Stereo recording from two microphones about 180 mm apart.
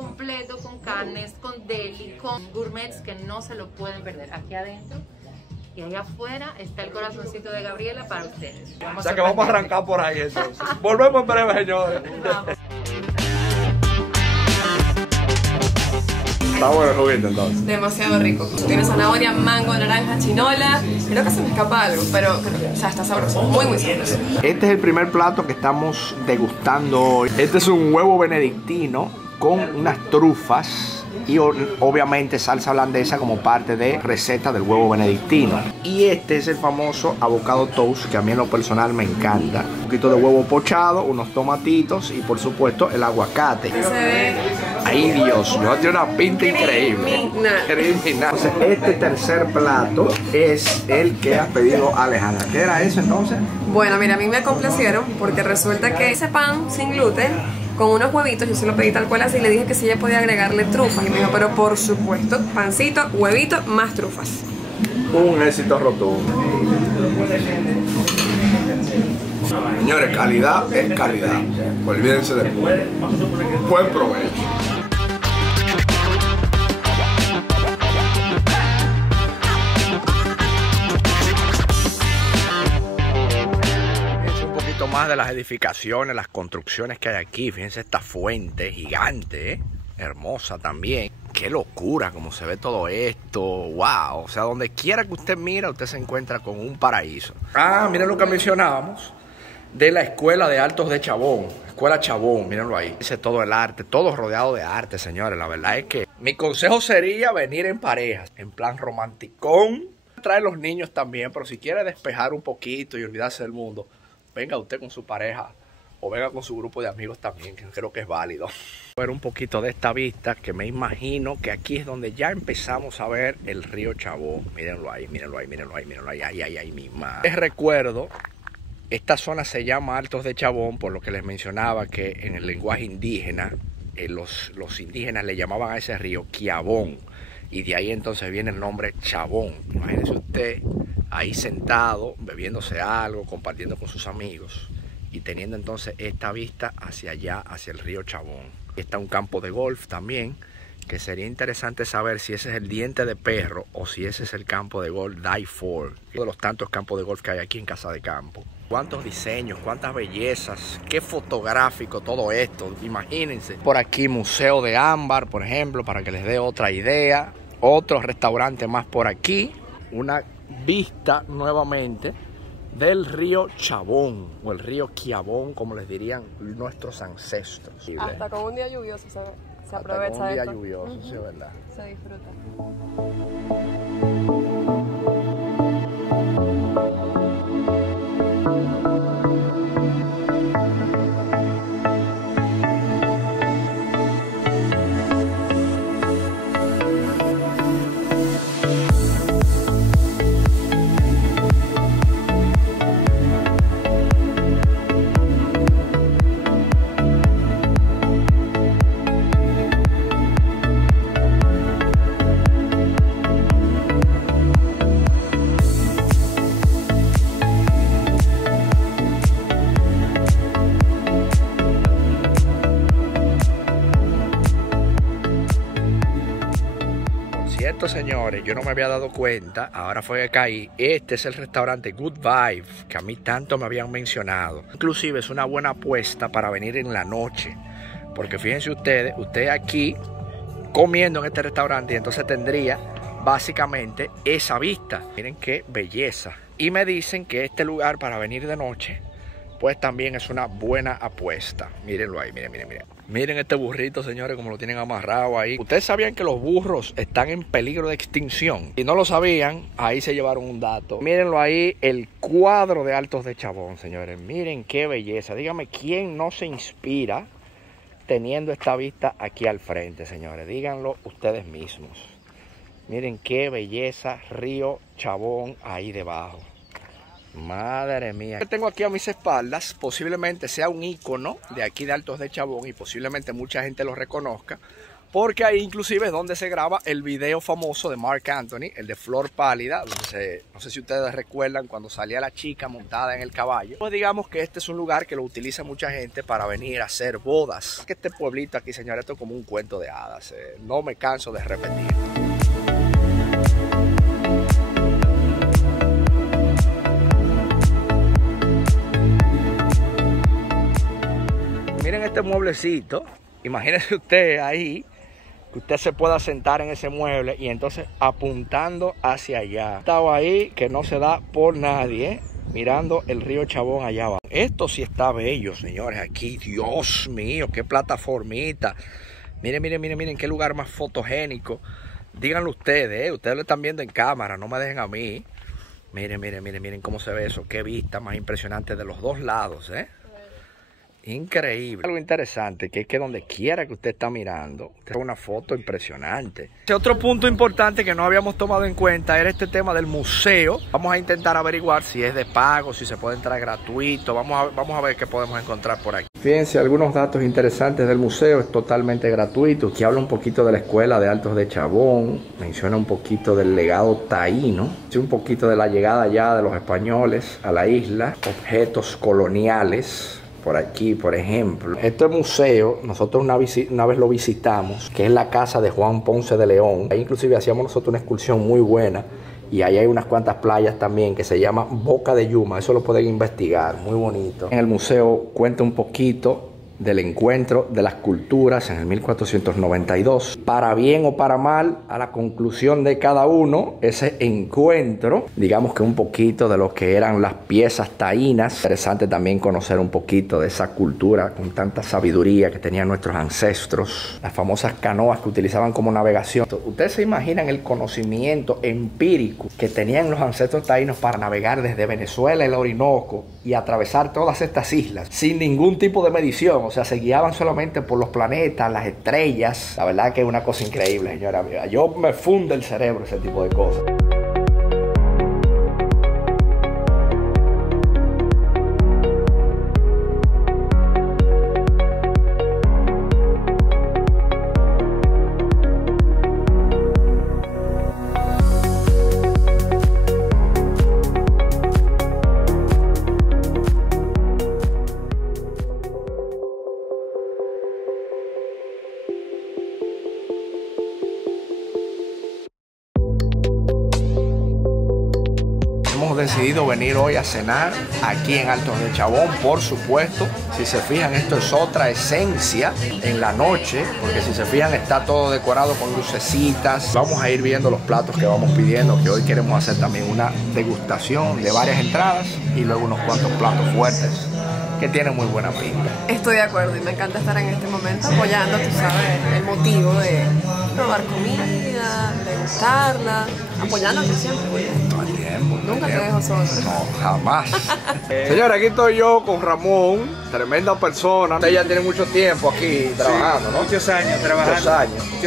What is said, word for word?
completo con carnes, con deli, con gourmets que no se lo pueden perder. Aquí adentro y allá afuera está el corazoncito de Gabriela para ustedes. Vamos o sea que vamos a arrancar por ahí entonces. Volvemos en breve, señores. Vamos. Está bueno el juguito entonces. Demasiado rico. Tiene zanahoria, mango, naranja, chinola. Creo que se me escapa algo, pero o sea, está sabroso. Muy, muy sabroso. Este es el primer plato que estamos degustando hoy. Este es un huevo benedictino con unas trufas y obviamente salsa holandesa como parte de receta del huevo benedictino. Y este es el famoso avocado toast, que a mí en lo personal me encanta. Un poquito de huevo pochado, unos tomatitos y por supuesto el aguacate. Ay Dios, no tiene una pinta increíble. Entonces este tercer plato es el que has pedido, Alejandra. ¿Qué era eso entonces? Bueno, mira, a mí me complacieron porque resulta que ese pan sin gluten con unos huevitos, yo se lo pedí tal cual así, y le dije que si ella podía agregarle trufas. Y me dijo, pero por supuesto, pancito, huevito, más trufas. Un éxito rotundo. Señores, calidad es calidad. Olvídense de buen provecho. Más de las edificaciones, las construcciones que hay aquí. Fíjense esta fuente gigante, ¿eh? Hermosa también. Qué locura como se ve todo esto. Wow, o sea, donde quiera que usted mira, usted se encuentra con un paraíso. Ah, miren lo que mencionábamos de la escuela de Altos de Chabón. Escuela Chabón, mírenlo ahí. Dice todo el arte, todo rodeado de arte, señores. La verdad es que mi consejo sería venir en parejas, en plan romanticón. Trae los niños también, pero si quiere despejar un poquito y olvidarse del mundo, venga usted con su pareja o venga con su grupo de amigos también, que creo que es válido. Ver un poquito de esta vista, que me imagino que aquí es donde ya empezamos a ver el río Chabón. Mírenlo ahí, mírenlo ahí, mírenlo ahí, mírenlo ahí, ay, ay, ay, mi madre. Les recuerdo, esta zona se llama Altos de Chabón, por lo que les mencionaba que en el lenguaje indígena, eh, los, los indígenas le llamaban a ese río Quiabón, y de ahí entonces viene el nombre Chabón. Imagínense usted ahí sentado, bebiéndose algo, compartiendo con sus amigos y teniendo entonces esta vista hacia allá, hacia el río Chabón. Está un campo de golf también, que sería interesante saber si ese es el Diente de Perro o si ese es el campo de golf Die Ford. Uno de los tantos campos de golf que hay aquí en Casa de Campo. Cuántos diseños, cuántas bellezas, qué fotográfico todo esto, imagínense. Por aquí Museo de Ámbar, por ejemplo, para que les dé otra idea. Otro restaurante más por aquí. Una vista nuevamente del río Chabón o el río Quiabón, como les dirían nuestros ancestros. Hasta con un día lluvioso se, se aprovecha. Hasta con un día esto. lluvioso, uh-huh. Sí, ¿verdad? Se disfruta. Señores, yo no me había dado cuenta, ahora fue que caí. Este es el restaurante Good Vibe, que a mí tanto me habían mencionado. Inclusive es una buena apuesta para venir en la noche, porque fíjense ustedes, usted aquí comiendo en este restaurante y entonces tendría básicamente esa vista. Miren qué belleza. Y me dicen que este lugar para venir de noche pues también es una buena apuesta. Mírenlo ahí, miren, miren, miren. Miren este burrito, señores, como lo tienen amarrado ahí. Ustedes sabían que los burros están en peligro de extinción. Si no lo sabían, ahí se llevaron un dato. Mírenlo ahí, el cuadro de Altos de Chabón, señores. Miren qué belleza. Dígame quién no se inspira teniendo esta vista aquí al frente, señores. Díganlo ustedes mismos. Miren qué belleza, río Chabón ahí debajo. Madre mía. Tengo aquí a mis espaldas, posiblemente sea un ícono de aquí de Altos de Chabón y posiblemente mucha gente lo reconozca, porque ahí inclusive es donde se graba el video famoso de Marc Anthony, el de Flor Pálida, donde se, no sé si ustedes recuerdan cuando salía la chica montada en el caballo. Pues digamos que este es un lugar que lo utiliza mucha gente para venir a hacer bodas. Que este pueblito aquí, señores, esto es como un cuento de hadas, eh, no me canso de repetir. Miren este mueblecito, imagínense usted ahí, que usted se pueda sentar en ese mueble y entonces apuntando hacia allá. Estaba ahí que no se da por nadie, mirando el río Chabón allá abajo. Esto sí está bello, señores, aquí, Dios mío, qué plataformita. Miren, miren, miren, miren, qué lugar más fotogénico. Díganlo ustedes, ¿eh? Ustedes lo están viendo en cámara, no me dejen a mí. Miren, miren, miren, miren cómo se ve eso, qué vista más impresionante de los dos lados, ¿eh? Increíble. Algo interesante que es que donde quiera que usted está mirando, usted ve una foto impresionante. Otro punto importante que no habíamos tomado en cuenta era este tema del museo. Vamos a intentar averiguar si es de pago, si se puede entrar gratuito. Vamos a, vamos a ver qué podemos encontrar por aquí. Fíjense, algunos datos interesantes del museo. Es totalmente gratuito. Aquí habla un poquito de la escuela de Altos de Chabón. Menciona un poquito del legado taíno. Un poquito de la llegada ya de los españoles a la isla. Objetos coloniales. Por aquí, por ejemplo, este museo, nosotros una, una vez lo visitamos, que es la casa de Juan Ponce de León. Ahí inclusive hacíamos nosotros una excursión muy buena. Y ahí hay unas cuantas playas también que se llama Boca de Yuma. Eso lo pueden investigar, muy bonito. En el museo cuenta un poquito del encuentro de las culturas en el mil cuatrocientos noventa y dos. Para bien o para mal, a la conclusión de cada uno, ese encuentro, digamos que un poquito de lo que eran las piezas taínas. Interesante también conocer un poquito de esa cultura con tanta sabiduría que tenían nuestros ancestros. Las famosas canoas que utilizaban como navegación. Ustedes se imaginan el conocimiento empírico que tenían los ancestros taínos para navegar desde Venezuela, el Orinoco, y atravesar todas estas islas sin ningún tipo de medición. O sea, se guiaban solamente por los planetas, las estrellas. La verdad que es una cosa increíble, señora. Yo me funde el cerebro ese tipo de cosas. Decidido venir hoy a cenar aquí en Altos de Chabón, por supuesto. Si se fijan, esto es otra esencia en la noche, porque si se fijan está todo decorado con lucecitas. Vamos a ir viendo los platos que vamos pidiendo, que hoy queremos hacer también una degustación de varias entradas y luego unos cuantos platos fuertes que tienen muy buena pinta. Estoy de acuerdo y me encanta estar en este momento apoyando, tú sabes, el motivo de probar comida, degustarla, apoyándote siempre, muy bien. Todo el tiempo. Nunca te dejo solo. No, jamás. Señora, aquí estoy yo con Ramón, tremenda persona. Usted ya tiene mucho tiempo aquí trabajando, sí, ¿no? Muchos años trabajando. Muchos años.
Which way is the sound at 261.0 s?
5° left (ahead or behind).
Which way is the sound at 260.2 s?
40° right (ahead or behind).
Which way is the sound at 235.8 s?
10° left (ahead or behind).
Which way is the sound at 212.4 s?
Centre (ahead or behind).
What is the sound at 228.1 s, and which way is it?
Speech, 10° left (ahead or behind).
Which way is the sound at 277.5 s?
5° left (ahead or behind).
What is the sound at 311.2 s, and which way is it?
A man's voice, centre (ahead or behind).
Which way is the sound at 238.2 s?
5° left (ahead or behind).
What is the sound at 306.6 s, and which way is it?
Music, centre (ahead or behind).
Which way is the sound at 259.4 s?
10° left (ahead or behind).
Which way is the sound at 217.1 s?
Centre (ahead or behind).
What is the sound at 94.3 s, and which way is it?
Speech, 15° left (ahead or behind).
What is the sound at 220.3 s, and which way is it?
Music, centre (ahead or behind).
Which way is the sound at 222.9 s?
Centre (ahead or behind).